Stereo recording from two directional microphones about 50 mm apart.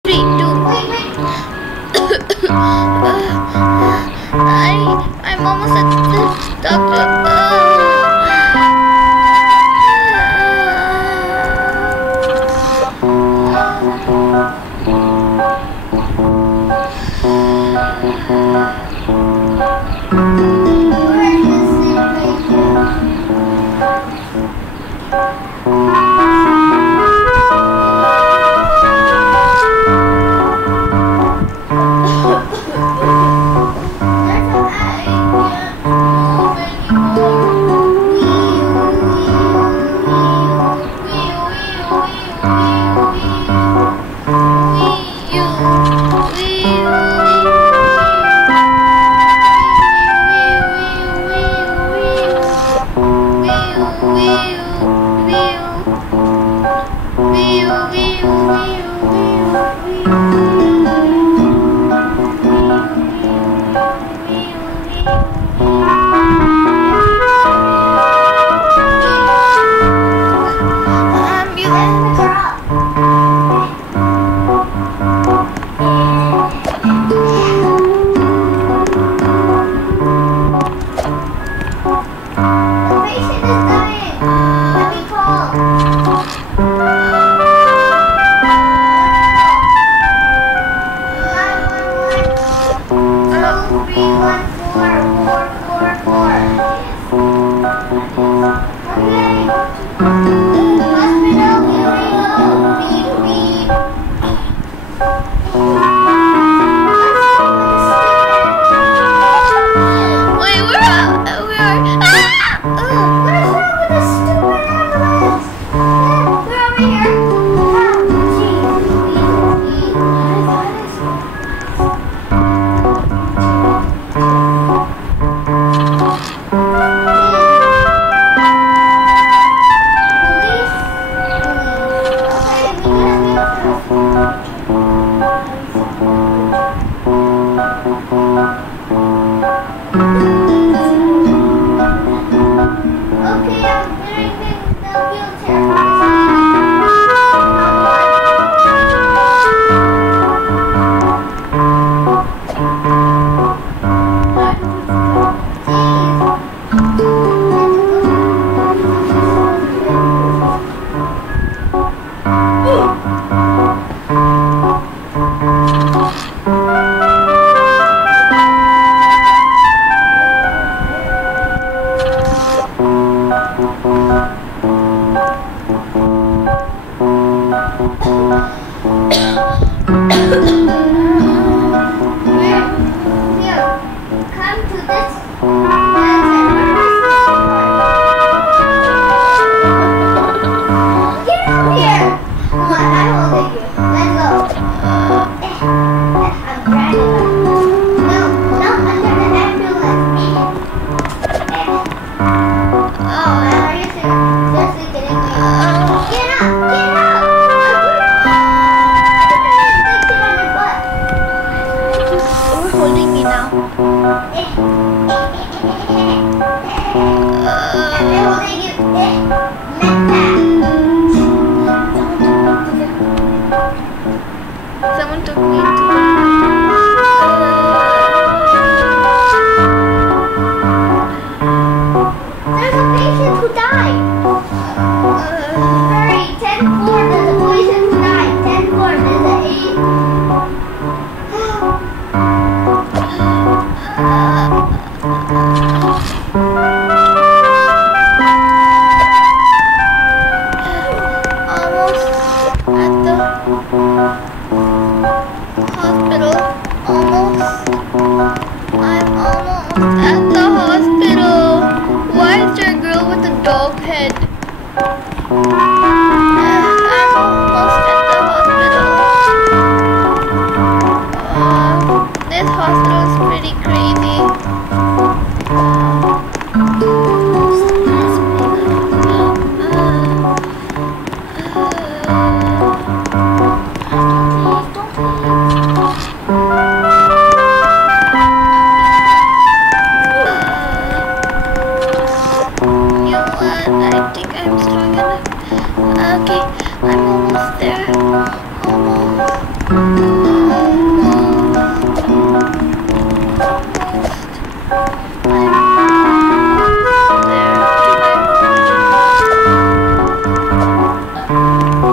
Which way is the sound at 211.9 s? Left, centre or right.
Centre.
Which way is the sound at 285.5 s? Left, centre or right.
Centre.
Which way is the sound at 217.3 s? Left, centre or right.
Centre.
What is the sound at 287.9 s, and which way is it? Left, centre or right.
Keyboard, centre.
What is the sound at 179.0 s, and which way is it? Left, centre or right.
Music, left.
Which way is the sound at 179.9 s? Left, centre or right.
Centre.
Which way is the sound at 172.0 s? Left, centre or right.
Centre.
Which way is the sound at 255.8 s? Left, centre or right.
Centre.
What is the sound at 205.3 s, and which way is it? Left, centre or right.
Music, centre.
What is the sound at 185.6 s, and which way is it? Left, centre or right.
Music, centre.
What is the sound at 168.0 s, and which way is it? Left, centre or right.
Music, centre.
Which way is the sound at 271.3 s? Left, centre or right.
Centre.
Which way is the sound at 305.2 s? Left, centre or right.
Centre.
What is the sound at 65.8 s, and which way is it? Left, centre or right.
Music, centre.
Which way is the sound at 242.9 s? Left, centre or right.
Centre.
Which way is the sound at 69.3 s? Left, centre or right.
Centre.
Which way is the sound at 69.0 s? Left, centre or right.
Centre.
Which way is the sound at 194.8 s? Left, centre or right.
Centre.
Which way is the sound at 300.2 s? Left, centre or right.
Centre.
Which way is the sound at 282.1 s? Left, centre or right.
Centre.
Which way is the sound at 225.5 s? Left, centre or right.
Centre.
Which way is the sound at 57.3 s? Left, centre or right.
Centre.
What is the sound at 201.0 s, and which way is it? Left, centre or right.
Music, centre.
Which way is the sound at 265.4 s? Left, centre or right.
Centre.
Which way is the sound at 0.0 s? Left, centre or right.
Centre.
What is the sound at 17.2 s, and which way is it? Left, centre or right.
Music, centre.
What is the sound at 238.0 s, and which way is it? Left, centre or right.
Music, left.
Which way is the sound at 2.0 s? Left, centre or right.
Centre.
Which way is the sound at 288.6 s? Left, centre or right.
Centre.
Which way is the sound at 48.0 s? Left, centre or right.
Centre.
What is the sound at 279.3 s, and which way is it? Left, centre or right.
Music, centre.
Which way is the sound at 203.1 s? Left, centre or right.
Centre.